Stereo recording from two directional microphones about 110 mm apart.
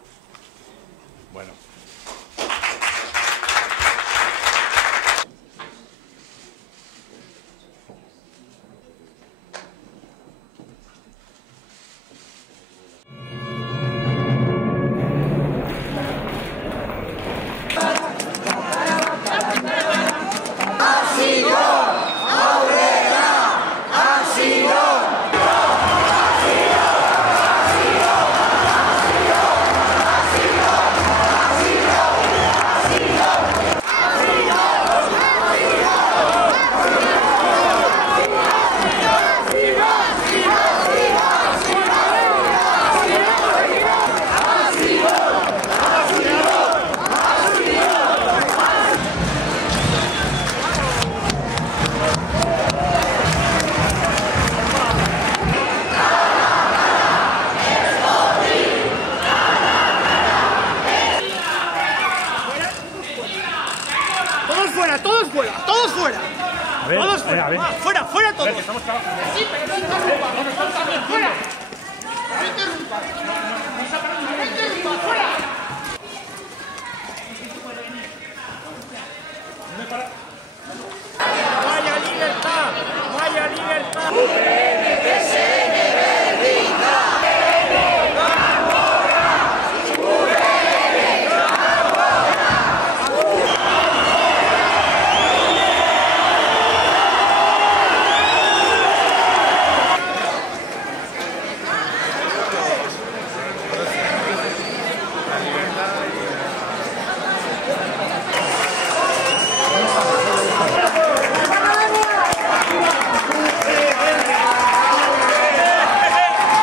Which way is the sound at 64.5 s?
20° right (ahead or behind).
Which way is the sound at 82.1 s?
5° right (ahead or behind).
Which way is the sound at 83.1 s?
5° right (ahead or behind).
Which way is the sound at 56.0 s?
15° left (ahead or behind).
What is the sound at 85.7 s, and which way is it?
Crowd, 5° left (ahead or behind).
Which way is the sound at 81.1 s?
20° right (ahead or behind).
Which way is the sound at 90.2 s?
10° left (ahead or behind).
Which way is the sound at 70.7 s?
5° left (ahead or behind).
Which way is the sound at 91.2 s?
5° left (ahead or behind).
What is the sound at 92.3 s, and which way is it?
Crowd, 15° left (ahead or behind).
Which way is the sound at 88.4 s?
20° left (ahead or behind).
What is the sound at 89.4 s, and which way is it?
Battle cry, 5° left (ahead or behind).